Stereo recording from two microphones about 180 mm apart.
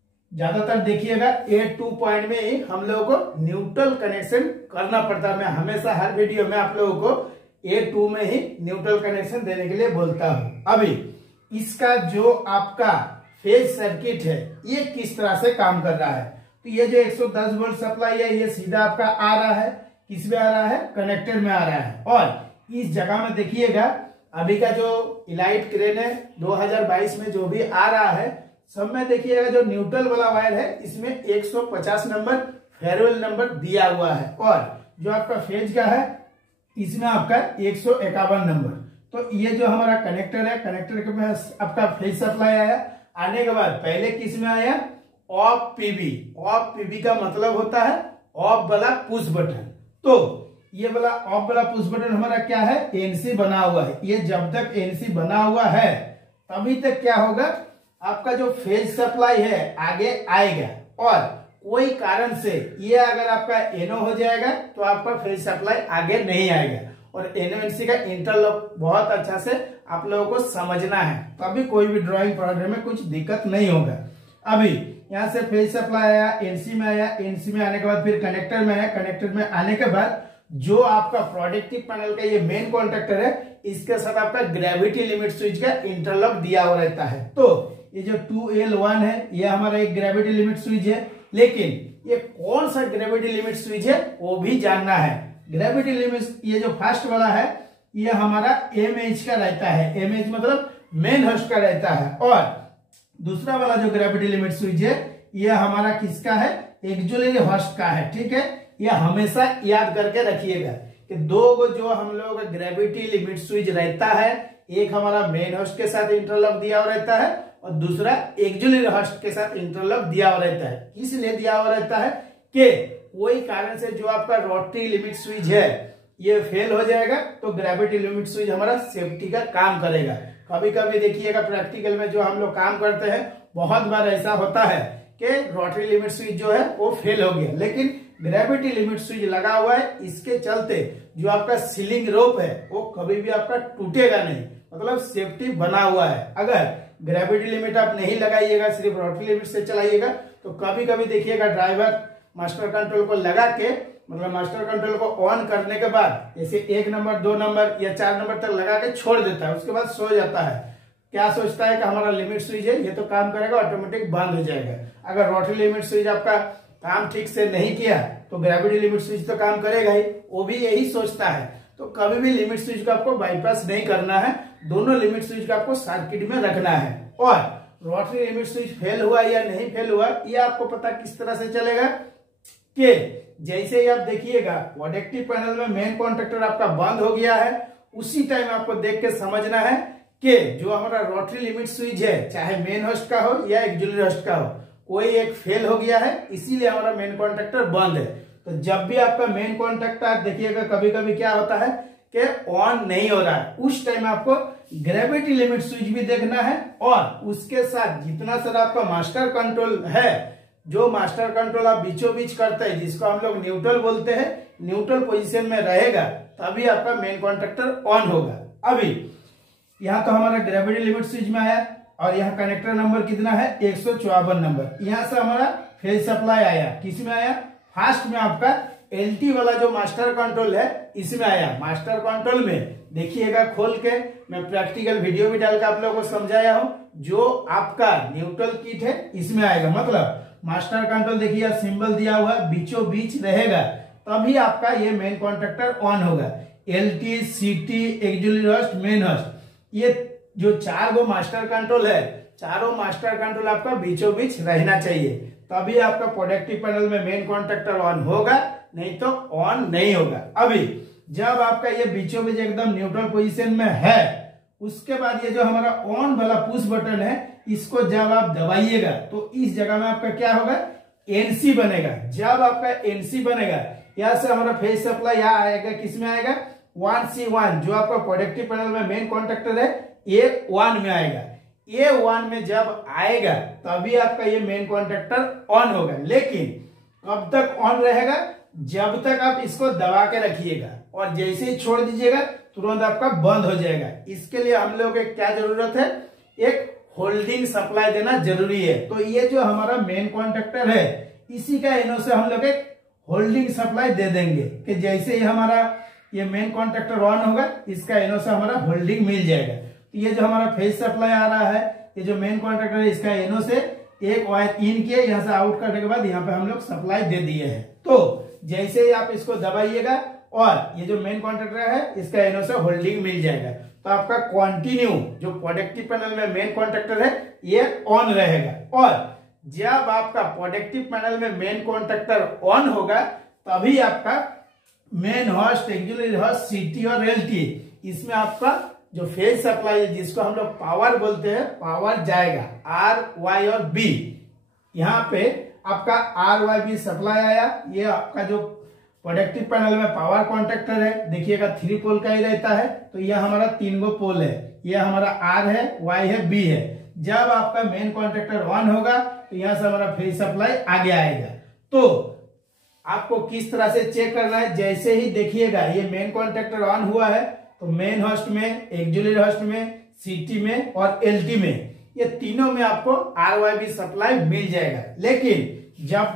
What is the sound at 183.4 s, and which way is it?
A man's voice, 10° right (ahead or behind).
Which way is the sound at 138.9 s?
10° right (ahead or behind).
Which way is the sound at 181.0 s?
15° right (ahead or behind).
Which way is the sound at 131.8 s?
15° right (ahead or behind).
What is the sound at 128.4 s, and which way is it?
A man's voice, 15° right (ahead or behind).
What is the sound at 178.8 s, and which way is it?
A man's voice, 15° right (ahead or behind).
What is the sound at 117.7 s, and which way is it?
A man's voice, 10° right (ahead or behind).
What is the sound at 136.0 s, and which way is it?
A man's voice, 10° right (ahead or behind).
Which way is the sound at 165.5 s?
10° right (ahead or behind).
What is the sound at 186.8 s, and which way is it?
A man's voice, 10° right (ahead or behind).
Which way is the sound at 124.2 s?
15° right (ahead or behind).